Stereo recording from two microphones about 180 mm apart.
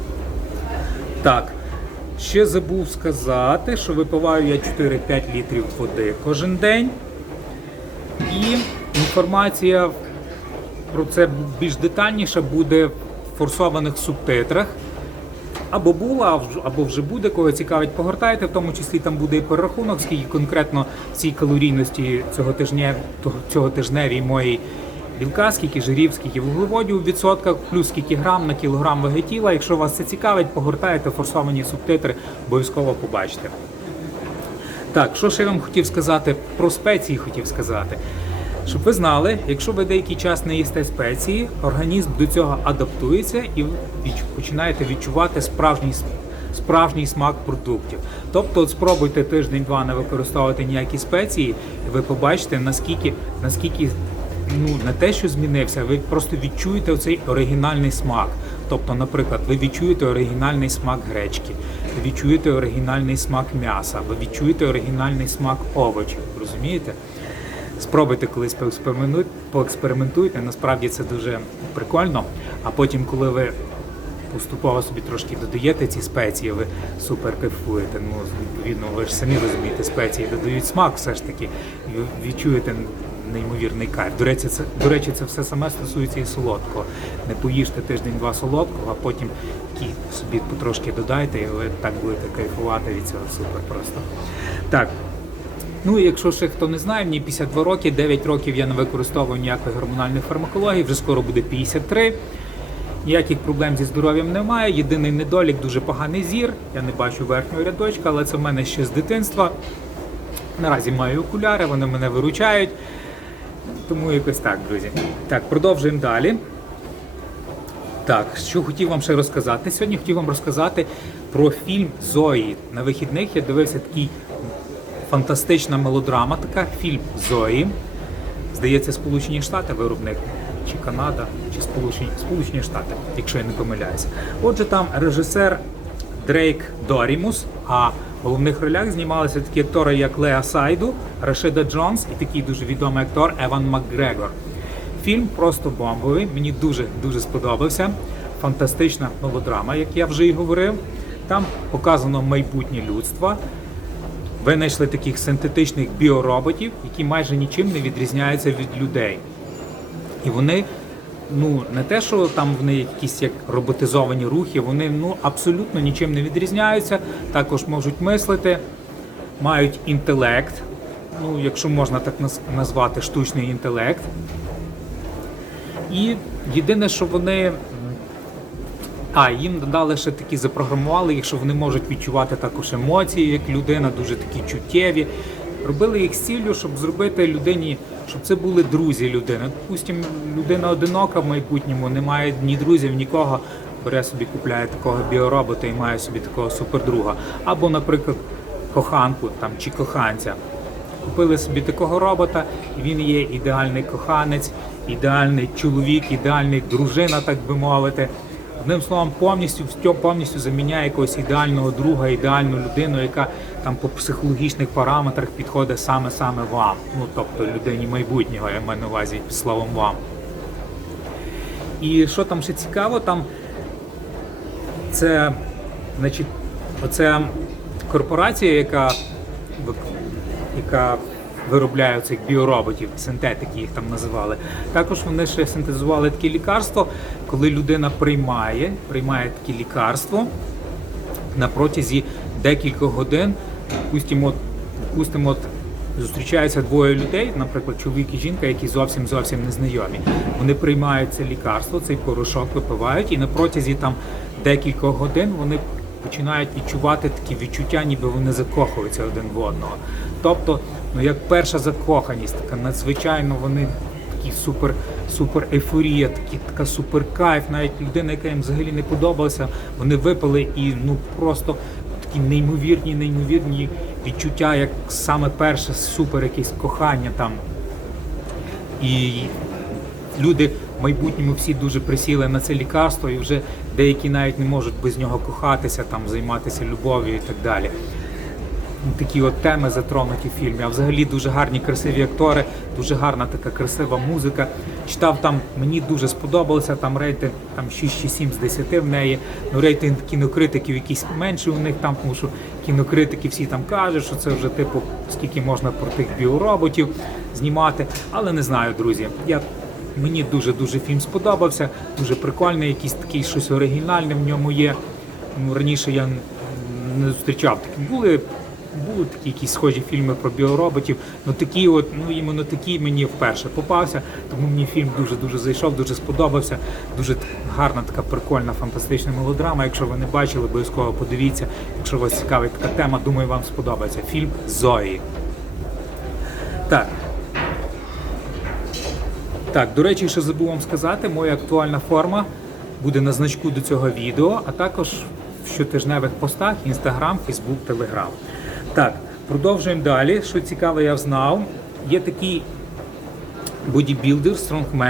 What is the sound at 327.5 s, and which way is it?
A man's voice, centre (ahead or behind).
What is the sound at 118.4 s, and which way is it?
Speech, centre (ahead or behind).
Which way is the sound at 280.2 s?
5° right (ahead or behind).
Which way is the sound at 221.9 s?
10° right (ahead or behind).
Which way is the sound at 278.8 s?
Centre (ahead or behind).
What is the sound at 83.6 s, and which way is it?
Speech, centre (ahead or behind).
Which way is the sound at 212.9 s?
5° right (ahead or behind).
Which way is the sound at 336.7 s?
10° right (ahead or behind).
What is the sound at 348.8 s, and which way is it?
Speech, 15° right (ahead or behind).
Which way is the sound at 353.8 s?
Centre (ahead or behind).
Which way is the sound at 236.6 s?
5° left (ahead or behind).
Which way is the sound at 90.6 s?
Centre (ahead or behind).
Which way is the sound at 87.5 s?
10° right (ahead or behind).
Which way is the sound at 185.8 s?
10° right (ahead or behind).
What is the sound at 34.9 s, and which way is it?
Speech, 10° right (ahead or behind).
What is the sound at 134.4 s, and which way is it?
Speech, 15° right (ahead or behind).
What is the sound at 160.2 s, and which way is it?
Speech, 5° right (ahead or behind).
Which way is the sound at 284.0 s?
5° right (ahead or behind).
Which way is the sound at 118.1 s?
Centre (ahead or behind).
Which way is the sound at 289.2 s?
5° right (ahead or behind).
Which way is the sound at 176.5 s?
5° left (ahead or behind).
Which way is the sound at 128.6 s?
5° left (ahead or behind).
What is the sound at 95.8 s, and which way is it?
Speech, 10° right (ahead or behind).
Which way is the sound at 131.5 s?
10° right (ahead or behind).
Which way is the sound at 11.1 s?
5° right (ahead or behind).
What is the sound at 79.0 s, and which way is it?
Speech, 5° right (ahead or behind).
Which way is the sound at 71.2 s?
Centre (ahead or behind).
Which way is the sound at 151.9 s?
Centre (ahead or behind).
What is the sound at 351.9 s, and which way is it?
Speech, 10° right (ahead or behind).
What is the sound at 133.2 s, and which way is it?
Speech, 5° left (ahead or behind).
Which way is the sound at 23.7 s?
Centre (ahead or behind).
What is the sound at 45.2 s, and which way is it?
Speech, centre (ahead or behind).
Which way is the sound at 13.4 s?
Centre (ahead or behind).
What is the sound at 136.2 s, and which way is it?
Speech, centre (ahead or behind).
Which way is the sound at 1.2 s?
10° right (ahead or behind).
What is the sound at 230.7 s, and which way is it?
A man's voice, 15° right (ahead or behind).